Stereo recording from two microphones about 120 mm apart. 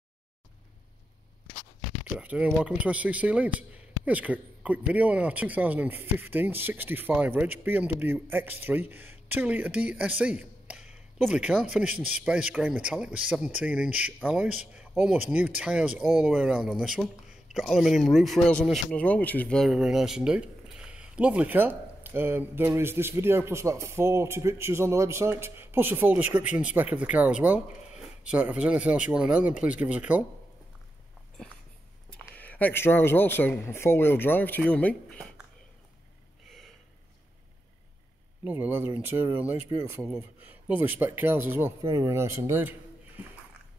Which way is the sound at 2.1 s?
10° right (ahead or behind).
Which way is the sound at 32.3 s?
15° left (ahead or behind).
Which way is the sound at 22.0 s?
20° right (ahead or behind).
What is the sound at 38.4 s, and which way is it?
Speech, 15° right (ahead or behind).